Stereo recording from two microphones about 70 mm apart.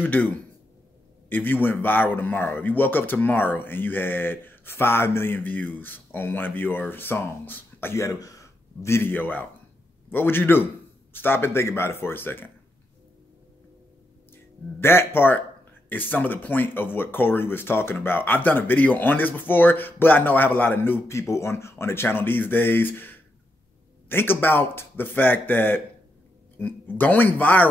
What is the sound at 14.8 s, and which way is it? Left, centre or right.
Speech, left.